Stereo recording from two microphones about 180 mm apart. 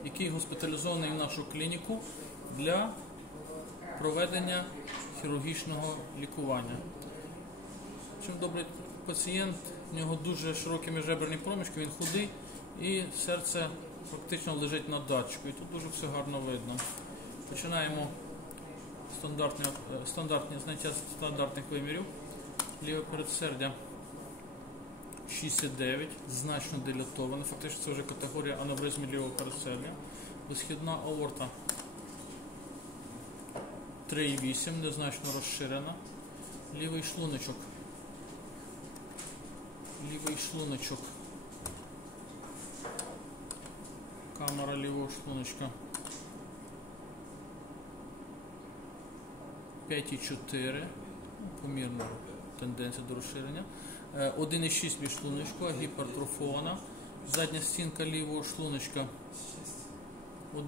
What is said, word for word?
який госпіталізований в нашу клініку для проведення хірургічного лікування. Чим добрий пацієнт, у нього дуже широкі міжреберні проміжки, він худий і серце фактично лежить на датчику. І тут дуже все гарно видно. Починаємо стандартні, стандартні зняття стандартних вимірів. Ліве передсердя шість дев'ять, значно дилатоване, фактично це вже категорія аневризмів лівого передсердя. Висхідна аорта три вісім, незначно розширена. Лівий шлуночок. Лівий шлуночок. Камера лівого шлуночка п'ять чотири, помірна тенденція до розширення. один шість між шлуночку, гіпертрофована. Задня стінка лівого шлуночка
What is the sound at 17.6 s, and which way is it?
A man's voice, 60° left (ahead or behind).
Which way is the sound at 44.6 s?
55° left (ahead or behind).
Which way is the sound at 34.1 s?
55° left (ahead or behind).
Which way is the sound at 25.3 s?
60° left (ahead or behind).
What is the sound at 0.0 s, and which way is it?
A man's voice, 55° left (ahead or behind).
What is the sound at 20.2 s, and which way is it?
Speech, 60° left (ahead or behind).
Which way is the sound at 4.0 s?
55° left (ahead or behind).